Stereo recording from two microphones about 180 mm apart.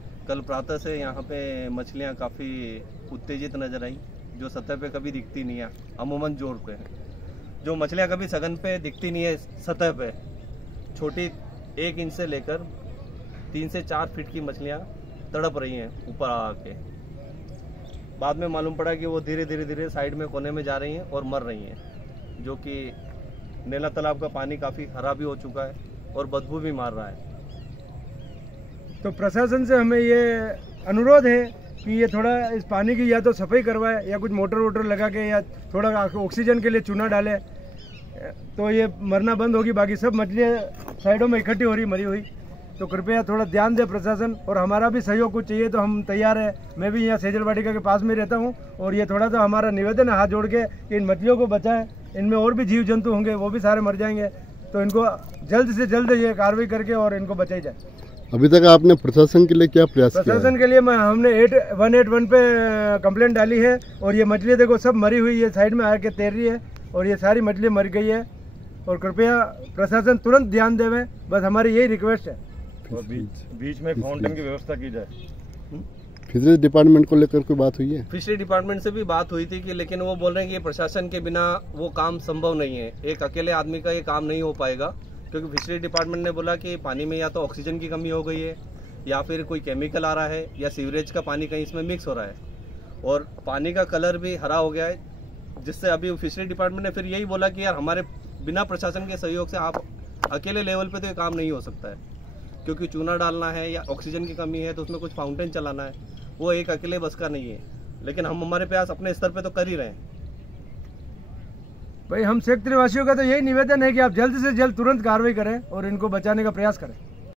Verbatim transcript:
कल प्रातः से यहाँ पे मछलियाँ काफ़ी उत्तेजित नज़र आई, जो सतह पे कभी दिखती नहीं है, अमूमन जोर पे है। जो मछलियाँ कभी सघन पे दिखती नहीं है सतह पे, छोटी एक इंच से लेकर तीन से चार फीट की मछलियाँ तड़प रही हैं ऊपर आके। बाद में मालूम पड़ा कि वो धीरे धीरे धीरे साइड में कोने में जा रही हैं और मर रही हैं, जो कि नेला तालाब का पानी काफ़ी खराब भी हो चुका है और बदबू भी मार रहा है। तो प्रशासन से हमें ये अनुरोध है कि ये थोड़ा इस पानी की या तो सफाई करवाए या कुछ मोटर वोटर लगा के या थोड़ा ऑक्सीजन के लिए चूना डाले, तो ये मरना बंद होगी। बाकी सब मछलियाँ साइडों में इकट्ठी हो रही मरी हुई, तो कृपया थोड़ा ध्यान दे प्रशासन। और हमारा भी सहयोग कुछ चाहिए तो हम तैयार है। मैं भी यहाँ सेजल वाटिका के पास में रहता हूँ, और ये थोड़ा सा हमारा निवेदन है हाथ जोड़ के कि इन मछलियों को बचाएं। इनमें और भी जीव जंतु होंगे, वो भी सारे मर जाएंगे, तो इनको जल्द से जल्द ये कार्रवाई करके और इनको बचाई जाए। अभी तक आपने प्रशासन के लिए क्या प्रयास किया? प्रशासन के लिए मैं हमने एट वन एट वन पे कंप्लेंट डाली है, और ये मछली देखो सब मरी हुई है, साइड में आके तैर रही है, और ये सारी मछली मर गई है। और कृपया प्रशासन तुरंत ध्यान देवे, बस हमारी यही रिक्वेस्ट है। और बीच बीच में फाउंटेन की व्यवस्था की जाए। फिशरीज डिपार्टमेंट को लेकर कोई बात हुई है? फिशरी डिपार्टमेंट से भी बात हुई थी कि, लेकिन वो बोल रहे हैं कि प्रशासन के बिना वो काम संभव नहीं है, एक अकेले आदमी का ये काम नहीं हो पाएगा। क्योंकि फिशरी डिपार्टमेंट ने बोला कि पानी में या तो ऑक्सीजन की कमी हो गई है, या फिर कोई केमिकल आ रहा है, या सीवरेज का पानी कहीं इसमें मिक्स हो रहा है, और पानी का कलर भी हरा हो गया है, जिससे अभी फिशरी डिपार्टमेंट ने फिर यही बोला कि यार हमारे बिना प्रशासन के सहयोग से आप अकेले लेवल पे तो ये काम नहीं हो सकता है, क्योंकि चूना डालना है या ऑक्सीजन की कमी है तो उसमें कुछ फाउंटेन चलाना है, वो एक अकेले बस का नहीं है। लेकिन हम हमारे प्रयास अपने स्तर पे तो कर ही रहे हैं। भाई हम क्षेत्र निवासियों का तो यही निवेदन है कि आप जल्द से जल्द तुरंत कार्रवाई करें और इनको बचाने का प्रयास करें।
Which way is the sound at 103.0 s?
20° left (ahead or behind).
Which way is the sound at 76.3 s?
10° left (ahead or behind).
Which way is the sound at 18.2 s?
15° left (ahead or behind).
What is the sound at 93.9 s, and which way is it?
Speech, 25° left (ahead or behind).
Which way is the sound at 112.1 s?
10° left (ahead or behind).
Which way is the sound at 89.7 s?
20° left (ahead or behind).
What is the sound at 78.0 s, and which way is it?
Speech, 20° left (ahead or behind).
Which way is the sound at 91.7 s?
25° left (ahead or behind).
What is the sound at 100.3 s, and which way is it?
Speech, 20° left (ahead or behind).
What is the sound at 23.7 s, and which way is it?
Speech, 15° left (ahead or behind).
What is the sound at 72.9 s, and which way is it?
Speech, 10° right (ahead or behind).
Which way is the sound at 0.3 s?
15° left (ahead or behind).